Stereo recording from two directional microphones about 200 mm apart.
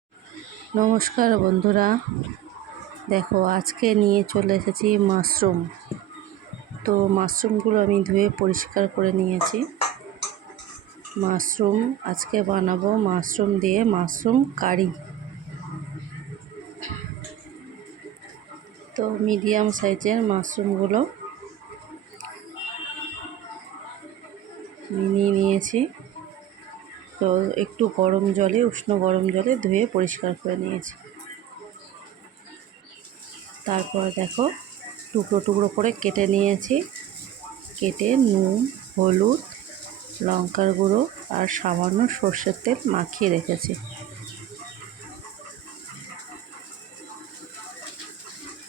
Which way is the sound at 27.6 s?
35° right (ahead or behind).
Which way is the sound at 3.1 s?
45° right (ahead or behind).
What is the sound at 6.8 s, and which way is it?
Speech, 45° right (ahead or behind).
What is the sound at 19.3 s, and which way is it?
Speech, 40° right (ahead or behind).